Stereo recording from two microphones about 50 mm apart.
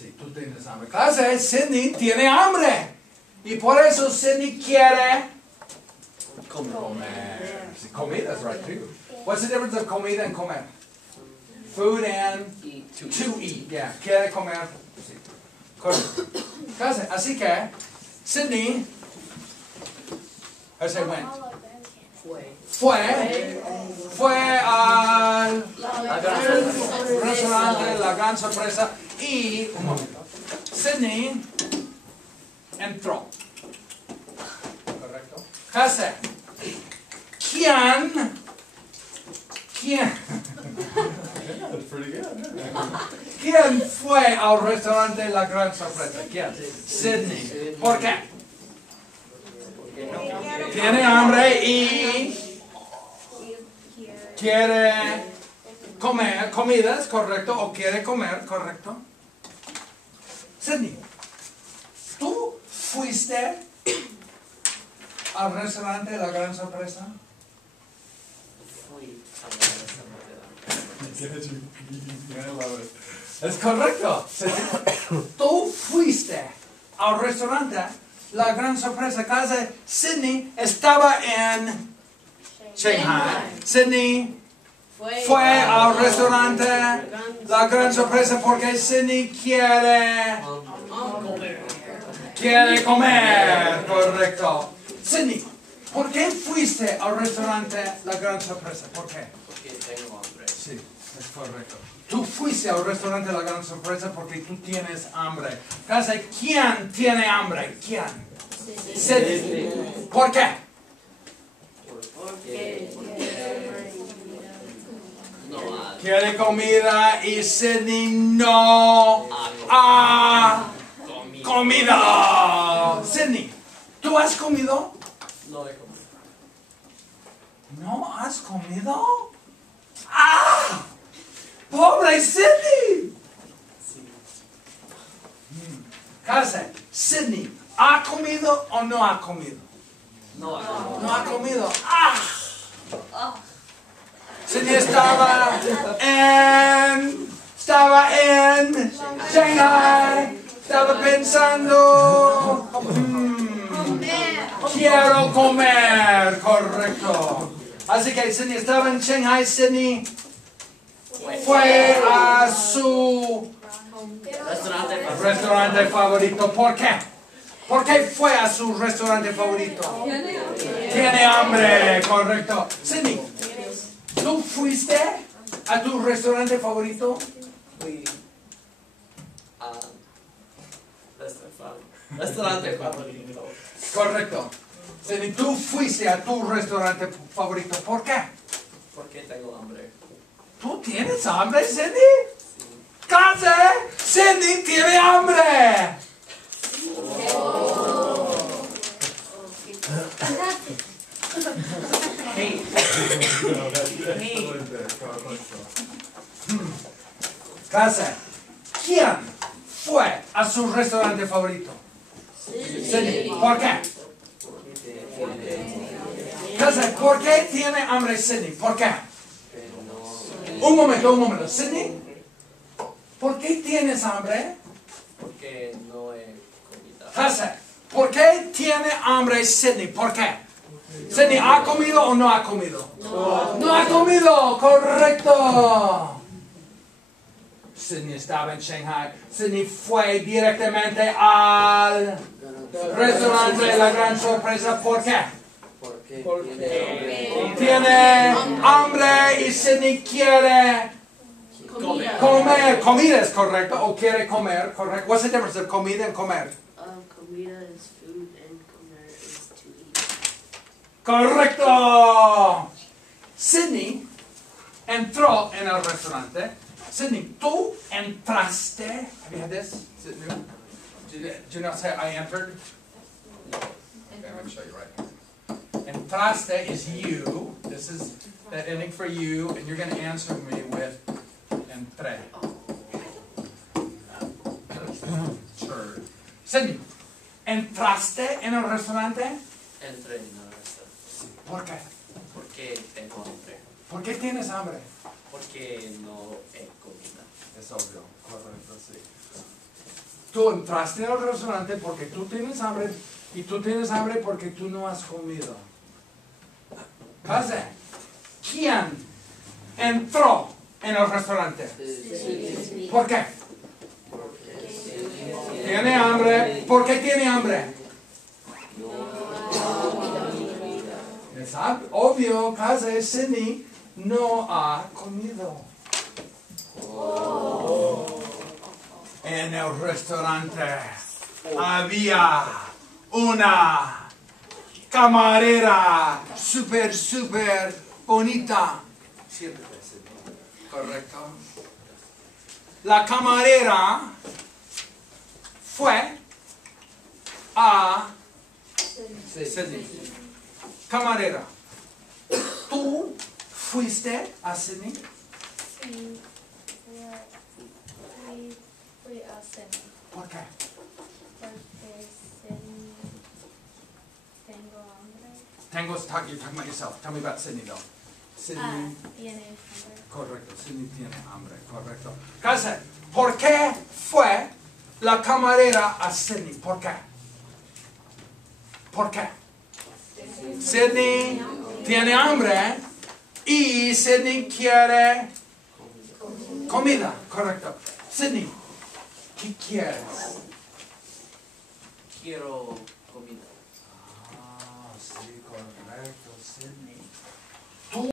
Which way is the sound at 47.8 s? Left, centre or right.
Centre.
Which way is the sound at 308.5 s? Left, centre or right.
Centre.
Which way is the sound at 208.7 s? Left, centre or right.
Centre.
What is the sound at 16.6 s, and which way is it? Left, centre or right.
A woman's voice, centre.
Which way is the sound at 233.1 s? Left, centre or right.
Centre.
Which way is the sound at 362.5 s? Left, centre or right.
Centre.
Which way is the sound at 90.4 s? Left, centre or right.
Centre.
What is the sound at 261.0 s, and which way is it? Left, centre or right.
Speech, centre.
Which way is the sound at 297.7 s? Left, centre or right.
Centre.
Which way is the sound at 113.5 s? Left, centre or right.
Centre.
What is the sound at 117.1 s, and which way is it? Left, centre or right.
Music, centre.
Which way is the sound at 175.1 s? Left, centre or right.
Right.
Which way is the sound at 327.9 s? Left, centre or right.
Right.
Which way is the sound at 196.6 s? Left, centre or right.
Right.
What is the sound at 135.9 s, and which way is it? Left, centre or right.
Speech, centre.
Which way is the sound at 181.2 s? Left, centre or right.
Centre.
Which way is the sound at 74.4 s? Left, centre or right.
Right.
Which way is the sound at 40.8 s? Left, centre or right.
Right.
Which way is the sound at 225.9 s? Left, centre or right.
Centre.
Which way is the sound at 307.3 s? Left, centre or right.
Centre.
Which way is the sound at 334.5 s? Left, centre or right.
Centre.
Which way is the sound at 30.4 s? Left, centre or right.
Centre.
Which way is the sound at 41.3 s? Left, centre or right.
Centre.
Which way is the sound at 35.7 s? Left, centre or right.
Centre.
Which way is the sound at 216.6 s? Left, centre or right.
Centre.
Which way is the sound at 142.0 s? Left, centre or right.
Centre.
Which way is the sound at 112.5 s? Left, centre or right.
Centre.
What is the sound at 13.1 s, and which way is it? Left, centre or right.
Speech, right.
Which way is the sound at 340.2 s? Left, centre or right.
Centre.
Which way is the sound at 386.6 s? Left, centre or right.
Centre.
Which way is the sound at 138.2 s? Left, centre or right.
Centre.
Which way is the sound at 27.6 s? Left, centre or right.
Centre.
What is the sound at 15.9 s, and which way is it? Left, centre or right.
Speech, right.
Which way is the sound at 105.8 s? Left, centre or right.
Centre.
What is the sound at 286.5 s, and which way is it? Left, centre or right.
A woman's voice, centre.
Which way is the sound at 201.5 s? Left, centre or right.
Centre.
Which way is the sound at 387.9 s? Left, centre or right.
Centre.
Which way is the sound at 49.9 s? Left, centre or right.
Centre.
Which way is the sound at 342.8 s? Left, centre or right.
Centre.